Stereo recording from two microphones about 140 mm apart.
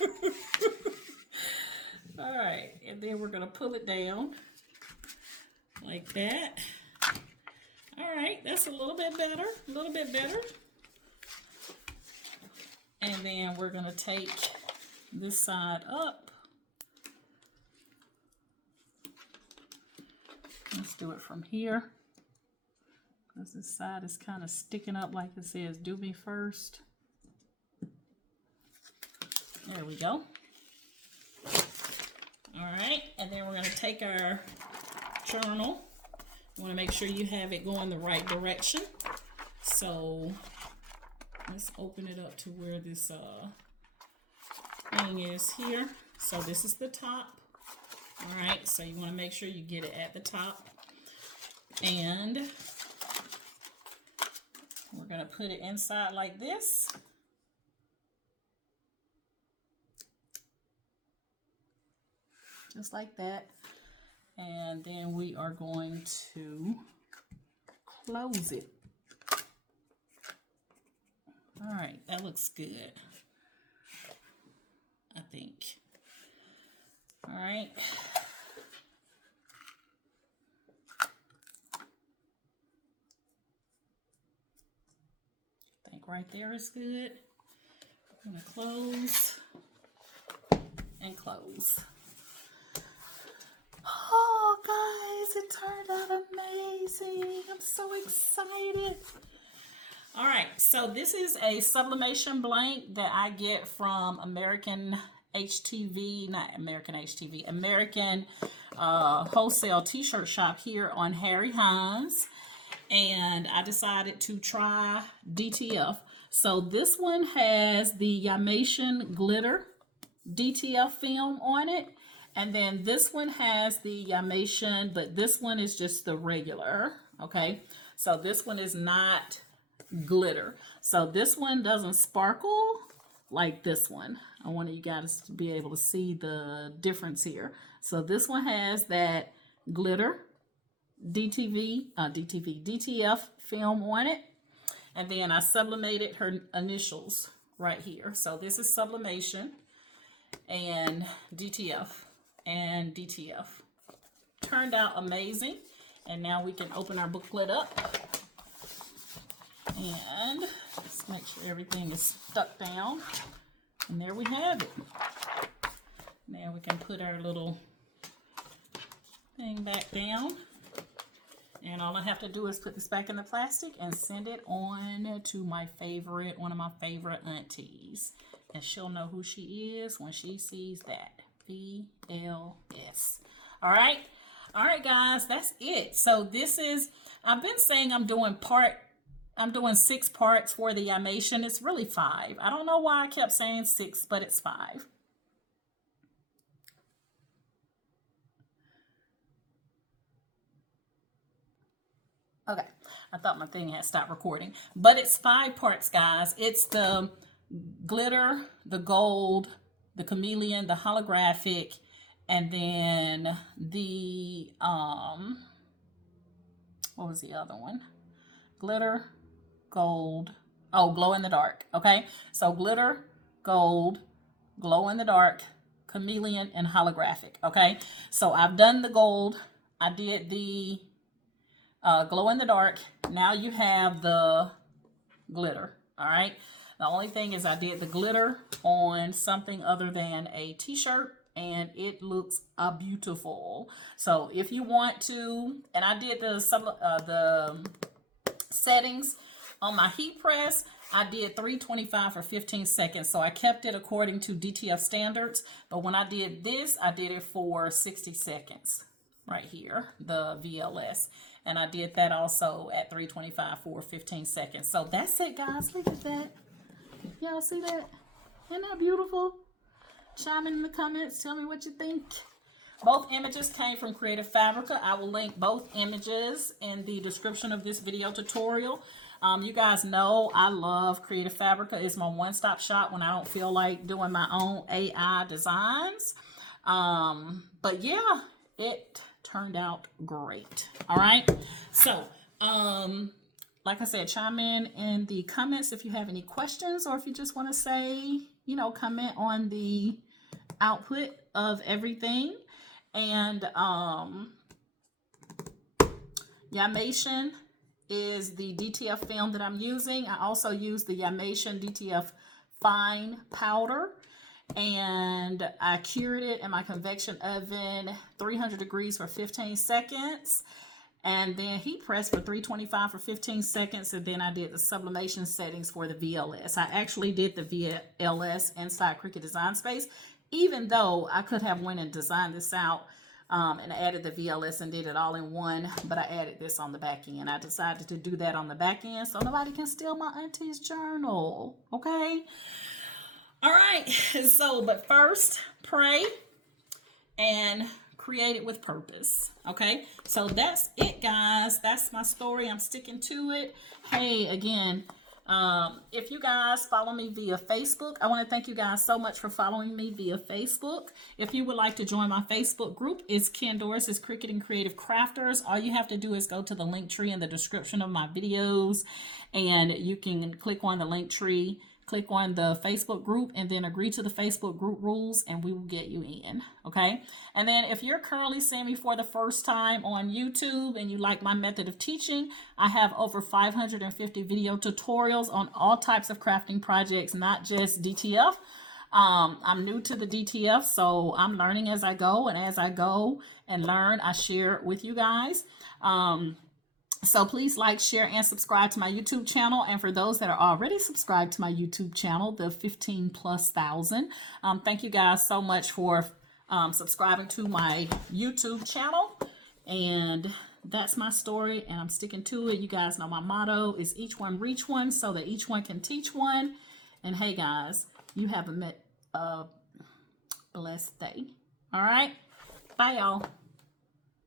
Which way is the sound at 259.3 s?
40° right (ahead or behind).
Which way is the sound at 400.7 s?
30° right (ahead or behind).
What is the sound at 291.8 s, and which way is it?
Speech, 65° right (ahead or behind).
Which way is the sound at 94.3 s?
35° right (ahead or behind).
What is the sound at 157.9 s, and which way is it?
Mechanisms, 40° left (ahead or behind).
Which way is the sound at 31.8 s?
30° right (ahead or behind).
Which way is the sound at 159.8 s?
35° right (ahead or behind).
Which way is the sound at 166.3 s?
45° right (ahead or behind).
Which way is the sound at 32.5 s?
55° right (ahead or behind).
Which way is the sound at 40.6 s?
5° left (ahead or behind).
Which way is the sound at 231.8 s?
35° right (ahead or behind).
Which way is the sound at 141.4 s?
35° right (ahead or behind).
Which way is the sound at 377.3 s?
35° right (ahead or behind).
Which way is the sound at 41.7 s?
65° right (ahead or behind).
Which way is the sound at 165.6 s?
5° left (ahead or behind).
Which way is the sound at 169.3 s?
45° right (ahead or behind).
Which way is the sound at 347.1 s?
50° right (ahead or behind).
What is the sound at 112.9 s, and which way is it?
A woman's voice, 50° right (ahead or behind).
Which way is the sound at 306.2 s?
25° right (ahead or behind).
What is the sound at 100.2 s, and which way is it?
A woman's voice, 60° right (ahead or behind).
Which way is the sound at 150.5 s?
40° right (ahead or behind).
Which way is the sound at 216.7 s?
30° right (ahead or behind).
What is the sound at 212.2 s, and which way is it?
Speech, 40° right (ahead or behind).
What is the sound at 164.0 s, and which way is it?
Speech, 35° right (ahead or behind).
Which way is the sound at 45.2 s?
65° right (ahead or behind).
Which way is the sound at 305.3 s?
15° left (ahead or behind).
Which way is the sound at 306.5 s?
30° right (ahead or behind).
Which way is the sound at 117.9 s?
40° right (ahead or behind).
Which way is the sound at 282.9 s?
35° right (ahead or behind).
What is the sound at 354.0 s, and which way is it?
Speech, 35° right (ahead or behind).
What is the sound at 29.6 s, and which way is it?
Speech, 35° right (ahead or behind).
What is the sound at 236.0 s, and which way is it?
Speech, 35° right (ahead or behind).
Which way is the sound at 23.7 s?
5° right (ahead or behind).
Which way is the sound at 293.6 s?
35° right (ahead or behind).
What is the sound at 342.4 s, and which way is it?
Speech, 50° right (ahead or behind).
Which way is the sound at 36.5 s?
65° right (ahead or behind).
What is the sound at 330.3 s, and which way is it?
A woman's voice, 30° right (ahead or behind).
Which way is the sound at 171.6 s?
55° right (ahead or behind).